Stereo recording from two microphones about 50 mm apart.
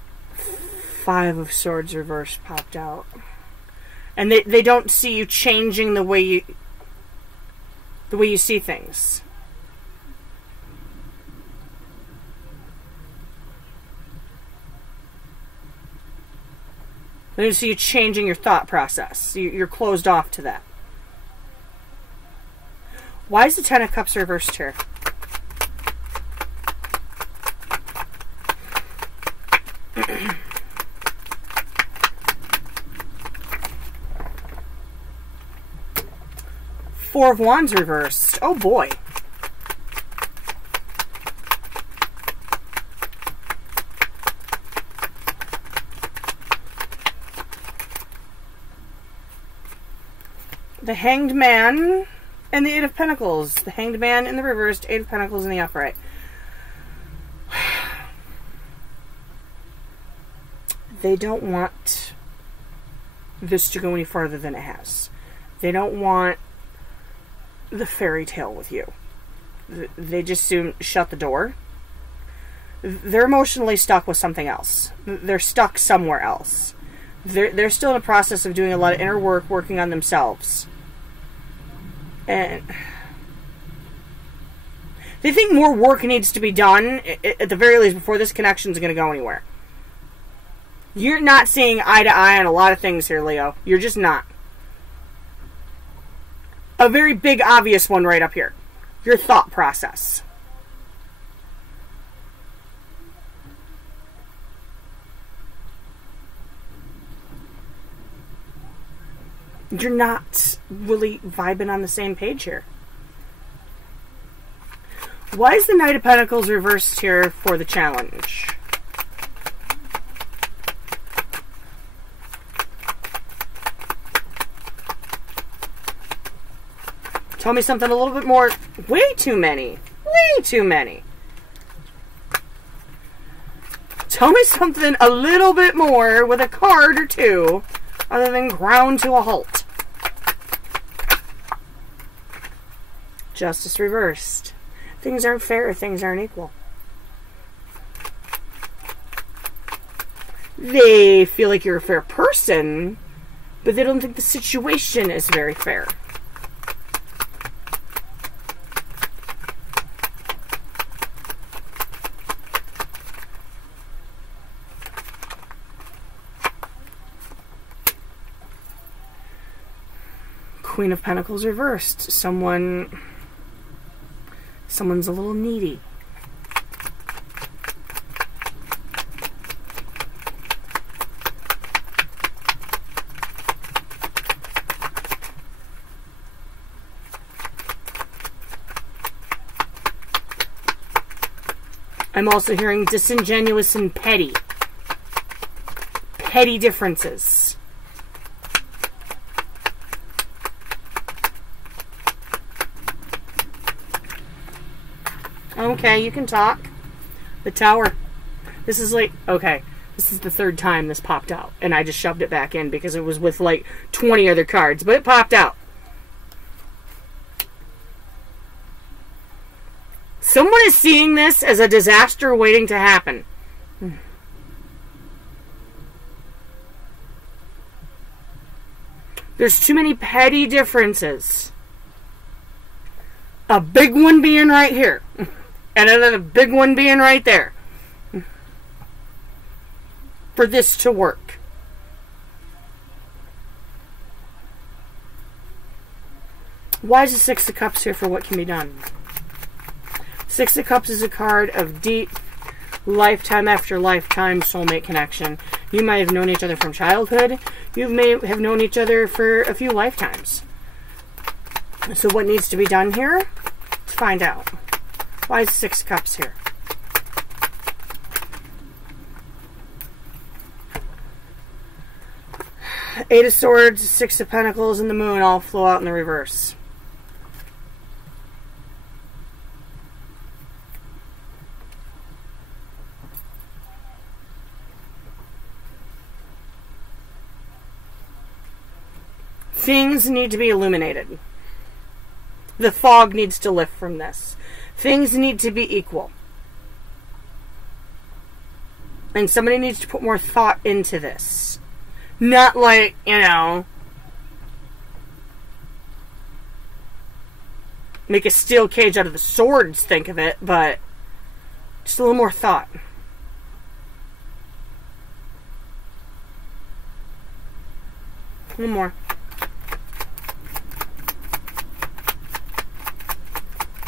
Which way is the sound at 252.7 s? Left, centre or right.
Centre.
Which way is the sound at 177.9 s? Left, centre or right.
Centre.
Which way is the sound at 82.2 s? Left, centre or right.
Centre.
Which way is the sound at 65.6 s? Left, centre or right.
Centre.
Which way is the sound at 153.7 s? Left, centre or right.
Right.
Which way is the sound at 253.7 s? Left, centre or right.
Centre.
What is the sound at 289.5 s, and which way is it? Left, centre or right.
Speech, centre.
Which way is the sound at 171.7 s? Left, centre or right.
Centre.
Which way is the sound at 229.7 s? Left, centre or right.
Centre.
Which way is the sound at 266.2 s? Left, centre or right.
Centre.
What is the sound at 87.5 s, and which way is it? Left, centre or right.
Speech, centre.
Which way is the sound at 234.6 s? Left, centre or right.
Centre.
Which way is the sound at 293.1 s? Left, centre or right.
Centre.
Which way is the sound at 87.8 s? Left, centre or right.
Centre.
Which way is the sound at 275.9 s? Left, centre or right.
Centre.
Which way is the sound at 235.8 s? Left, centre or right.
Right.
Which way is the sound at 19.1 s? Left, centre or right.
Centre.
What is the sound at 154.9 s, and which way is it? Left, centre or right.
Speech, centre.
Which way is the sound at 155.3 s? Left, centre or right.
Centre.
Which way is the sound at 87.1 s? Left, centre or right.
Centre.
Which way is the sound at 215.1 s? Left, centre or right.
Right.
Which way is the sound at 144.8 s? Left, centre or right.
Centre.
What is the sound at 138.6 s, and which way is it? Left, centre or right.
Speech, centre.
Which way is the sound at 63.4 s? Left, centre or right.
Centre.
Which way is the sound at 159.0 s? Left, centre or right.
Centre.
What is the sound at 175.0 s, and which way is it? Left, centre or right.
Speech, centre.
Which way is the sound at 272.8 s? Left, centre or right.
Left.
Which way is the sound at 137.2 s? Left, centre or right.
Centre.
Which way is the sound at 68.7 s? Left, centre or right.
Centre.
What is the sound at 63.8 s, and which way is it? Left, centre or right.
Speech, centre.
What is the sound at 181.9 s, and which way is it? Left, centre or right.
Keys jangling, centre.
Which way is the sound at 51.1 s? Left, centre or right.
Centre.